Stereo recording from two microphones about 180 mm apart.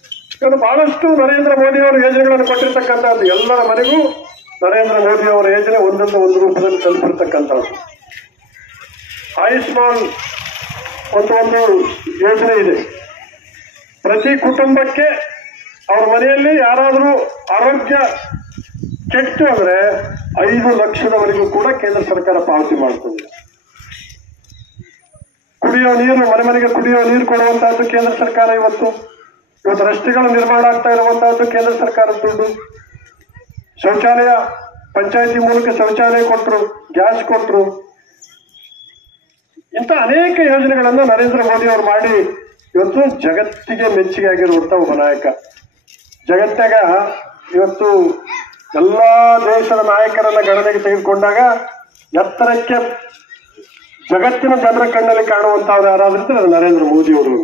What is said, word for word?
ಇವತ್ತು ಬಹಳಷ್ಟು ನರೇಂದ್ರ ಮೋದಿ ಅವರ ಯೋಜನೆಗಳನ್ನು ಕೊಟ್ಟಿರ್ತಕ್ಕಂಥದ್ದು ಎಲ್ಲರ ಮನೆಗೂ ನರೇಂದ್ರ ಮೋದಿ ಅವರ ಯೋಜನೆ ಒಂದೊಂದು ಒಂದು ರೂಪದಲ್ಲಿ ತಲುಪಿರ್ತಕ್ಕಂಥದ್ದು. ಆಯುಷ್ಮಾನ್ ಒಂದು ಒಂದು ಯೋಜನೆ ಇದೆ. ಪ್ರತಿ ಕುಟುಂಬಕ್ಕೆ ಅವ್ರ ಮನೆಯಲ್ಲಿ ಯಾರಾದರೂ ಆರೋಗ್ಯ ಕೆಟ್ಟು ಅಂದ್ರೆ ಐದು ಲಕ್ಷದವರೆಗೂ ಕೂಡ ಕೇಂದ್ರ ಸರ್ಕಾರ ಪಾವತಿ ಮಾಡ್ತದೆ. ಕುಡಿಯೋ ನೀರು, ಮನೆ ಮನೆಗೆ ಕುಡಿಯೋ ನೀರು ಕೊಡುವಂತಹದ್ದು ಕೇಂದ್ರ ಸರ್ಕಾರ. ಇವತ್ತು ಇವತ್ತು ರಸ್ತೆಗಳು ನಿರ್ಮಾಣ ಆಗ್ತಾ ಇರುವಂತಹದ್ದು ಕೇಂದ್ರ ಸರ್ಕಾರದ ದುಡ್ಡು. ಶೌಚಾಲಯ ಪಂಚಾಯತಿ ಮೂಲಕ ಶೌಚಾಲಯ ಕೊಟ್ಟರು, ಗ್ಯಾಸ್ ಕೊಟ್ಟರು. ಇಂಥ ಅನೇಕ ಯೋಜನೆಗಳನ್ನು ನರೇಂದ್ರ ಮೋದಿ ಅವರು ಮಾಡಿ ಇವತ್ತು ಜಗತ್ತಿಗೆ ಮೆಚ್ಚುಗೆ ಆಗಿರುವಂತ ಒಬ್ಬ ನಾಯಕ. ಜಗತ್ತಾಗ ಇವತ್ತು ಎಲ್ಲಾ ದೇಶದ ನಾಯಕರನ್ನ ಗಣನೆಗೆ ತೆಗೆದುಕೊಂಡಾಗ ಎತ್ತರಕ್ಕೆ ಜಗತ್ತಿನ ಜನರ ಕಣ್ಣಲ್ಲಿ ಕಾಣುವಂತವ್ರು ಯಾರಾದ್ರೂ ನರೇಂದ್ರ ಮೋದಿ ಅವರು.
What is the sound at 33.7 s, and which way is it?
A man's voice, 75° right (ahead or behind).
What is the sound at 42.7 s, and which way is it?
Speech, 50° right (ahead or behind).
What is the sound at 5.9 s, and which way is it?
A man's voice, 50° right (ahead or behind).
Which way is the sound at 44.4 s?
50° right (ahead or behind).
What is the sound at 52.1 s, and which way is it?
A man's voice, 25° left (ahead or behind).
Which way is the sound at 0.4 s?
55° right (ahead or behind).